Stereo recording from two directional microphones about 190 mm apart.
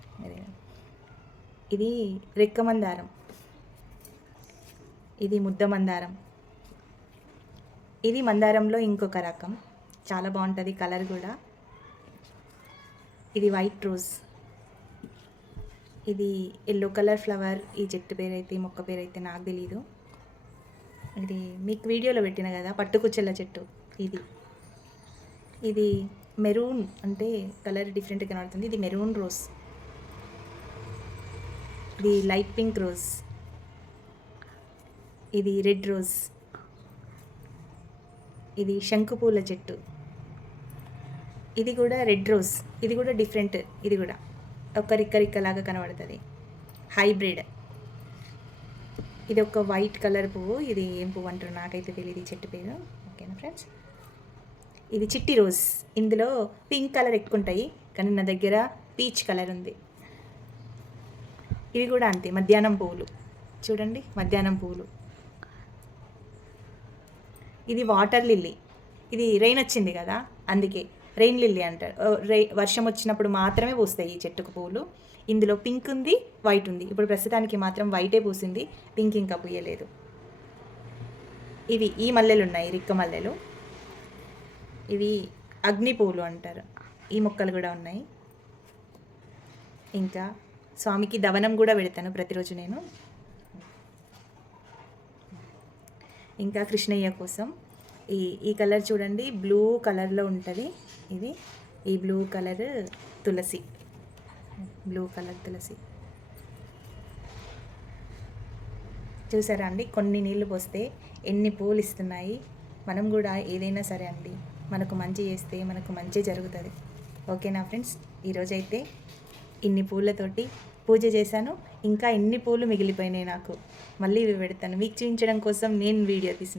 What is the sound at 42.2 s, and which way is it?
A woman's voice, 15° right (ahead or behind).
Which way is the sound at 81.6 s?
15° right (ahead or behind).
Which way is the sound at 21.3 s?
15° right (ahead or behind).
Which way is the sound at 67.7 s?
15° right (ahead or behind).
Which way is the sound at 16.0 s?
15° right (ahead or behind).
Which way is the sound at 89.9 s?
15° right (ahead or behind).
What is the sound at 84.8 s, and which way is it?
A woman's voice, 15° right (ahead or behind).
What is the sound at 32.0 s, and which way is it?
A woman's voice, 15° right (ahead or behind).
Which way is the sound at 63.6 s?
15° right (ahead or behind).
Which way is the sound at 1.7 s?
15° right (ahead or behind).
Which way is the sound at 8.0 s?
15° right (ahead or behind).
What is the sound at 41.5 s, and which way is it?
A woman's voice, 15° right (ahead or behind).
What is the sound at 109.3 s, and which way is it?
A woman's voice, 15° right (ahead or behind).